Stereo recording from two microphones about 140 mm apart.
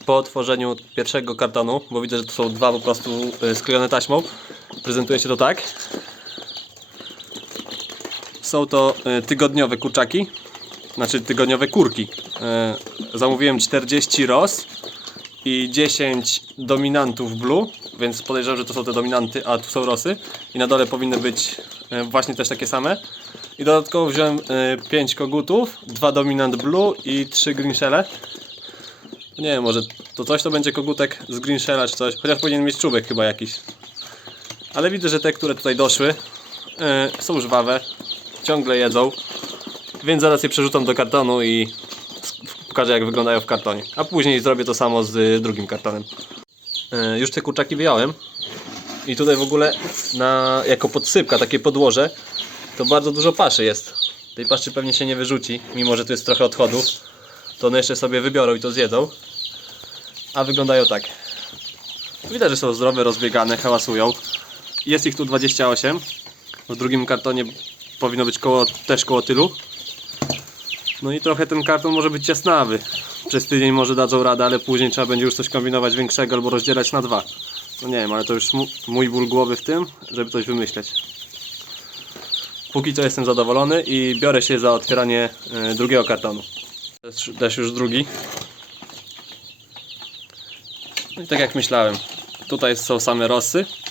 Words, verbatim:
Po otworzeniu pierwszego kartonu, bo widzę, że to są dwa po prostu sklejone taśmą, prezentuje się to tak. Są to tygodniowe kurczaki, znaczy tygodniowe kurki. Zamówiłem czterdzieści roz i dziesięć dominantów blue, więc podejrzewam, że to są te dominanty, a tu są rosy. I na dole powinny być właśnie też takie same. I dodatkowo wziąłem pięć kogutów, dwa dominant blue i trzy green shell'e. Nie wiem, może to coś to będzie kogutek z green shell'a czy coś, chociaż powinien mieć czubek chyba jakiś. Ale widzę, że te, które tutaj doszły, yy, są żwawe, ciągle jedzą, więc zaraz je przerzucam do kartonu i pokażę, jak wyglądają w kartonie. A później zrobię to samo z drugim kartonem. Yy, już te kurczaki wyjąłem i tutaj w ogóle na, jako podsypka, takie podłoże, to bardzo dużo paszy jest. Tej paszy pewnie się nie wyrzuci, mimo że tu jest trochę odchodu. To one jeszcze sobie wybiorą i to zjedzą. A wyglądają tak. Widać, że są zdrowe, rozbiegane, hałasują. Jest ich tu dwadzieścia osiem. W drugim kartonie powinno być koło, też koło tylu. No i trochę ten karton może być ciasnawy. Przez tydzień może dadzą radę, ale później trzeba będzie już coś kombinować większego albo rozdzielać na dwa. No nie wiem, ale to już mój ból głowy w tym, żeby coś wymyśleć. Póki co jestem zadowolony i biorę się za otwieranie y, drugiego kartonu. Też już drugi. No i tak jak myślałem, tutaj są same rosy,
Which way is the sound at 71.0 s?
10° right (ahead or behind).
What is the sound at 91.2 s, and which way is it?
Speech, centre (ahead or behind).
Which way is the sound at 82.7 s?
10° right (ahead or behind).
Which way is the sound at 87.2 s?
5° right (ahead or behind).